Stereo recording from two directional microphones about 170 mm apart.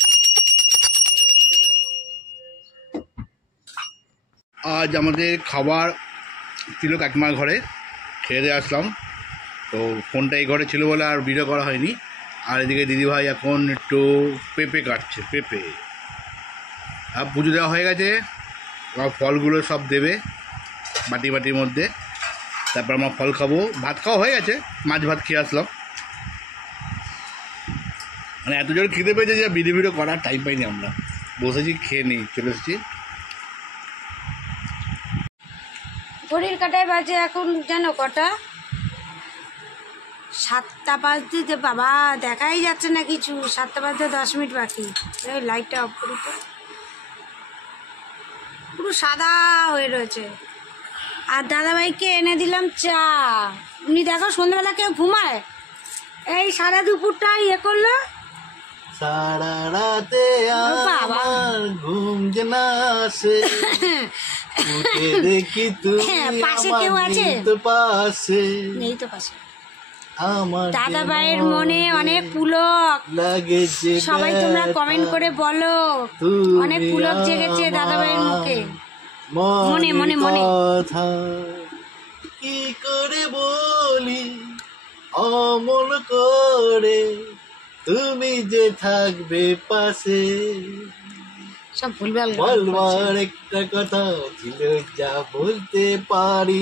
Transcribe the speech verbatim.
আজ আমাদের খাবার ছিল কাকিমার ঘরে, খেয়ে দিয়ে আসলাম। তো ফোনটা এই ঘরে ছিল বলে আর ভিডিও করা হয়নি। আর এদিকে দিদিভাই এখন একটু পেঁপে কাটছে, পেঁপে। আর পুজো দেওয়া হয়ে গেছে, ফলগুলো সব দেবে বাটি বাটির মধ্যে। তারপর আমরা ফল খাবো। ভাত খাওয়া হয়ে গেছে, মাছ ভাত খেয়ে আসলাম। মানে এত জোর খিদে পেয়েছে যে ভিডিও ভিডিও করার টাইম পাইনি। আমরা বসেছি, খেয়ে নিই, চলে এসেছি। ঘড়ির কাটায় বাজে এখন জানো কটা? সাতটা বাজতে। বাবা দেখাই যাচ্ছে না কিছু। সাতটা বাজতে দশ মিনিট বাকি। লাইটটা অফ করি তো। পুরো সাদা হয়ে রয়েছে। আর দাদাভাইকে এনে দিলাম চা। উনি দেখো সন্ধ্যাবেলা কেউ ঘুমায়, এই সারা দুপুরটা ইয়ে করলো। সারা রাতে আমার ঘুম না আসে, দেখি তুমি পাশে কেউ আছে? পাশে নেই তো। পাশে দাদা ভাইয়ের মনে অনেক পুলক লাগেছে। সবাই তোমরা কমেন্ট করে বলো, অনেক পুলক জেগেছে দাদা ভাইয়ের মুখে, মনে মনে মনে। কি করে বলি অমন করে, তুমি যে থাকবে পাশে। সব ভুলভাল বলবার একটা কথা ছিল, যা বলতে পারি।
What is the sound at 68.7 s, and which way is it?
Speech, 10° left (ahead or behind).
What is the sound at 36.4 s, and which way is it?
Speech, centre (ahead or behind).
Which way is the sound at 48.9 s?
10° left (ahead or behind).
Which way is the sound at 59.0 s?
30° right (ahead or behind).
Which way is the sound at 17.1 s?
10° right (ahead or behind).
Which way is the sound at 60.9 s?
10° left (ahead or behind).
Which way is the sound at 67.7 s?
10° right (ahead or behind).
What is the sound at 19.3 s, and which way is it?
Speech, 5° right (ahead or behind).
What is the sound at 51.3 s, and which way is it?
A woman's voice, 5° left (ahead or behind).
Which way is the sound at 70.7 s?
10° left (ahead or behind).